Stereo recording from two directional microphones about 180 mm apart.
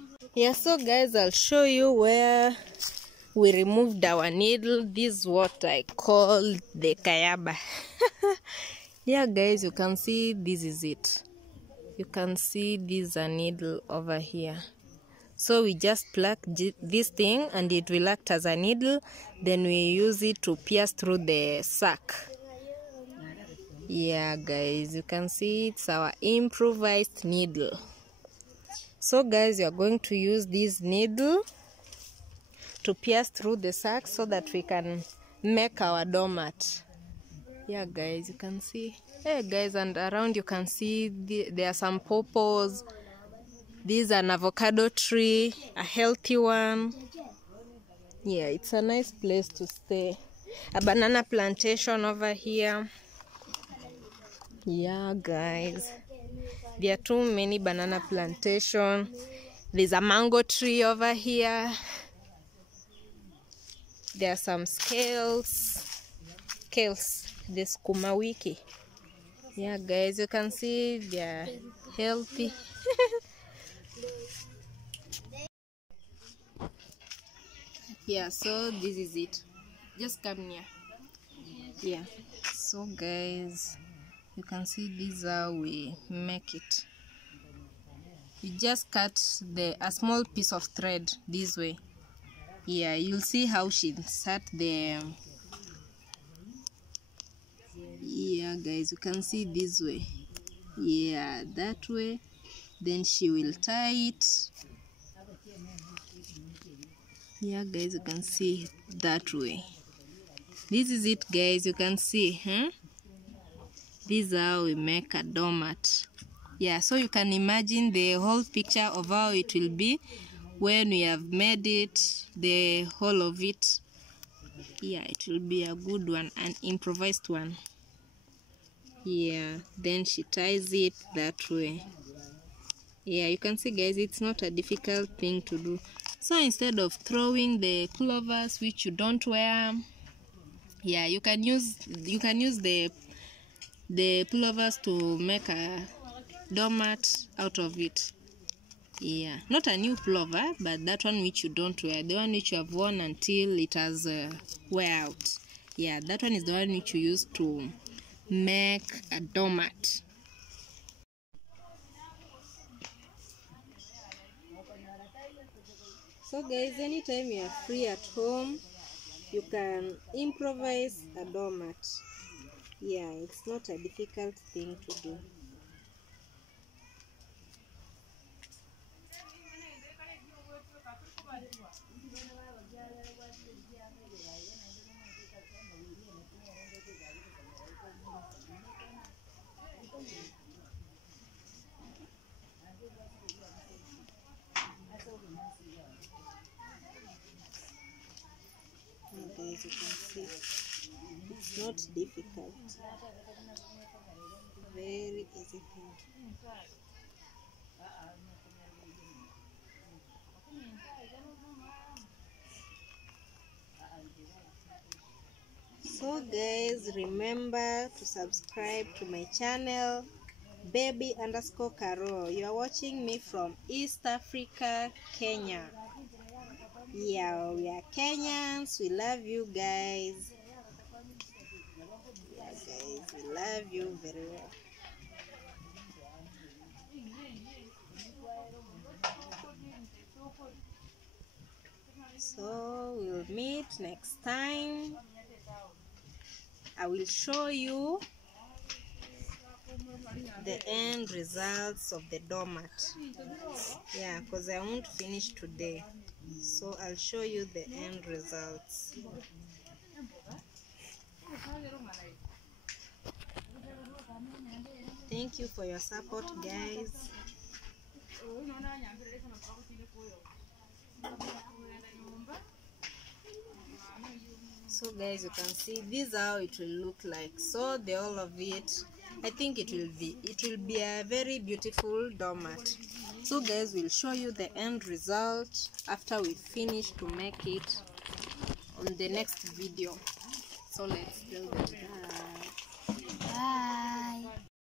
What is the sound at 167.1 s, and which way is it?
Speech, 15° left (ahead or behind).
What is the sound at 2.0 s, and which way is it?
Speech, 25° right (ahead or behind).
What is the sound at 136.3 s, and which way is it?
A woman's voice, 30° right (ahead or behind).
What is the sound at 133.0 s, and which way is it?
Speech, 35° right (ahead or behind).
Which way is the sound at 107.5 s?
30° right (ahead or behind).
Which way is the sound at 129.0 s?
35° right (ahead or behind).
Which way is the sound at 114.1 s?
30° right (ahead or behind).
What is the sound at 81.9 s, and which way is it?
Speech, 5° left (ahead or behind).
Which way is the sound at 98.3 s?
15° right (ahead or behind).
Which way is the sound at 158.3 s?
45° right (ahead or behind).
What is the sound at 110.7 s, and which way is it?
Speech, 40° right (ahead or behind).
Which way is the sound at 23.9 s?
15° right (ahead or behind).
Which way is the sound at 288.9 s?
15° right (ahead or behind).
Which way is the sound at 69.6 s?
5° right (ahead or behind).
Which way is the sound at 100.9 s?
10° right (ahead or behind).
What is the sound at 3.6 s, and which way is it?
Speech, 10° right (ahead or behind).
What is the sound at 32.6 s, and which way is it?
Speech, 10° right (ahead or behind).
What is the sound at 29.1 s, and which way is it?
Speech, 15° right (ahead or behind).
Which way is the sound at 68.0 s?
Centre (ahead or behind).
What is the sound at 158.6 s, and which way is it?
Speech, 45° right (ahead or behind).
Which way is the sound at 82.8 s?
15° right (ahead or behind).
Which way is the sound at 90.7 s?
25° right (ahead or behind).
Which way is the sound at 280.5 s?
5° left (ahead or behind).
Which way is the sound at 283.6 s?
5° right (ahead or behind).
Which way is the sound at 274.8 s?
5° left (ahead or behind).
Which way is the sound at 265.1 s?
Centre (ahead or behind).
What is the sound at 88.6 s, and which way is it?
Speech, 25° right (ahead or behind).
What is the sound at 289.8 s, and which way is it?
Speech, 5° left (ahead or behind).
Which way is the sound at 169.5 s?
10° left (ahead or behind).